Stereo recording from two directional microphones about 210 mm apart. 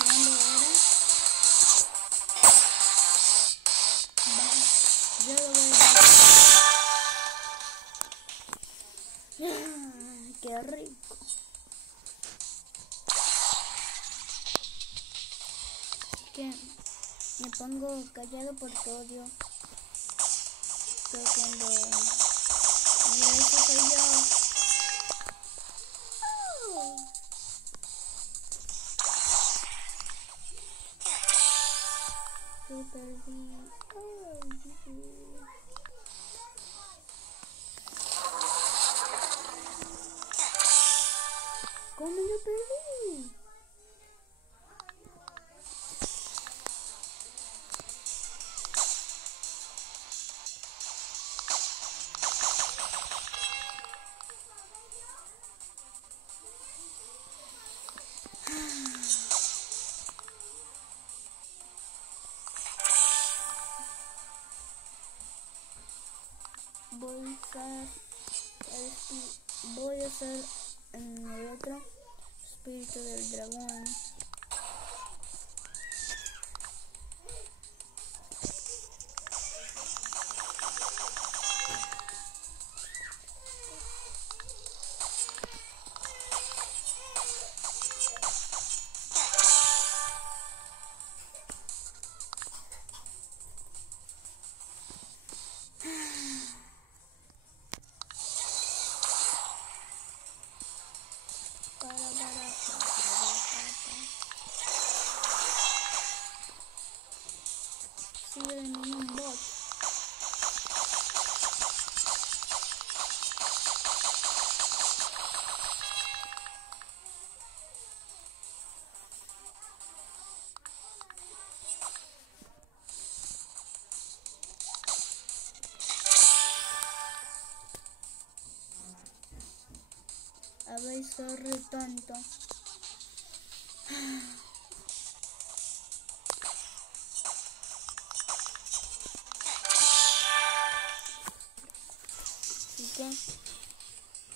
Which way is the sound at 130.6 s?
15° left (ahead or behind).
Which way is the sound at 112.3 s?
30° right (ahead or behind).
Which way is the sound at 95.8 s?
45° left (ahead or behind).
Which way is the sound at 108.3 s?
50° right (ahead or behind).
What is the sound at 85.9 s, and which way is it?
Music, 30° right (ahead or behind).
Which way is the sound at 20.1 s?
30° right (ahead or behind).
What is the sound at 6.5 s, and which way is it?
Music, 30° right (ahead or behind).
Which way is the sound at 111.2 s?
30° right (ahead or behind).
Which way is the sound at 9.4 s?
25° left (ahead or behind).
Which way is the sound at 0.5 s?
50° right (ahead or behind).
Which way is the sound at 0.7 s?
30° right (ahead or behind).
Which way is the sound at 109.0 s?
30° right (ahead or behind).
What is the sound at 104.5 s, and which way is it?
Mechanisms, 50° right (ahead or behind).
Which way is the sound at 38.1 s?
30° right (ahead or behind).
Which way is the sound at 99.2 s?
30° right (ahead or behind).